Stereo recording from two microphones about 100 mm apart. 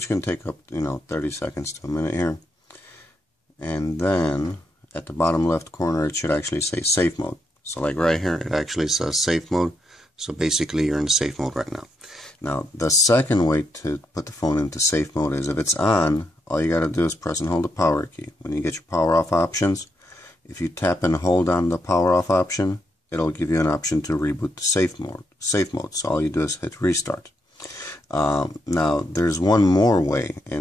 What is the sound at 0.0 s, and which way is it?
Speech, 25° left (ahead or behind).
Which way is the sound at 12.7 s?
30° left (ahead or behind).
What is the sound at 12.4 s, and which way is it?
Speech, 20° left (ahead or behind).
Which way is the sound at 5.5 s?
30° left (ahead or behind).